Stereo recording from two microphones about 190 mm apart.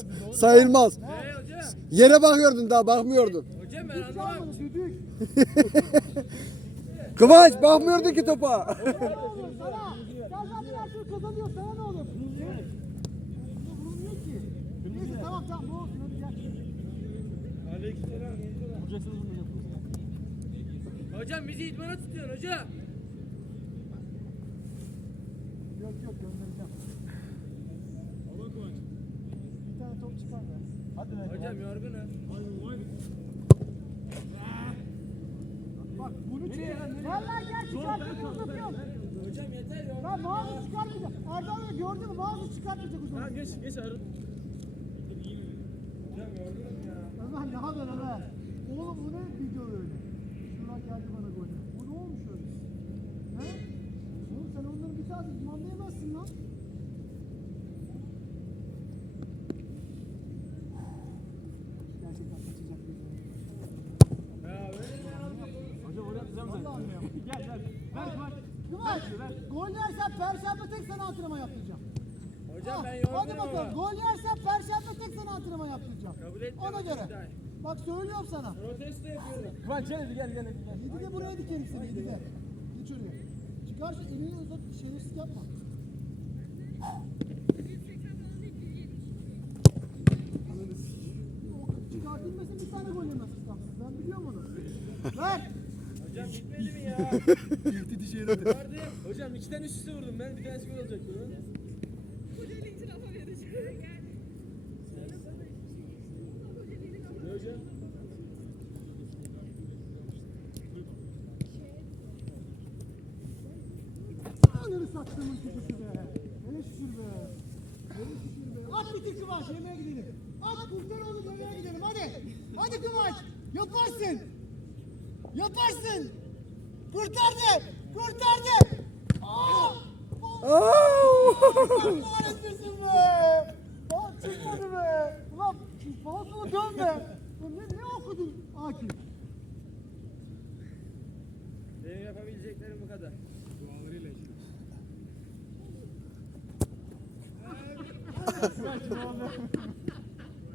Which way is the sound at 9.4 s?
Centre (ahead or behind).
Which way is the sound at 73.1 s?
30° right (ahead or behind).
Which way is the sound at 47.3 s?
20° right (ahead or behind).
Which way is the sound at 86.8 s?
25° right (ahead or behind).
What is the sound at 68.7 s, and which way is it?
Speech, 25° right (ahead or behind).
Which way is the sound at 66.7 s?
10° right (ahead or behind).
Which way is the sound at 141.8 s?
10° left (ahead or behind).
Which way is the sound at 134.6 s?
10° left (ahead or behind).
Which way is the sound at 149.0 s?
20° right (ahead or behind).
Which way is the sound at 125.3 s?
45° left (ahead or behind).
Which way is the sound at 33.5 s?
Centre (ahead or behind).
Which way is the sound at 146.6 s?
Centre (ahead or behind).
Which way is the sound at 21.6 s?
10° left (ahead or behind).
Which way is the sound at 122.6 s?
45° left (ahead or behind).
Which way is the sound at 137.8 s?
5° right (ahead or behind).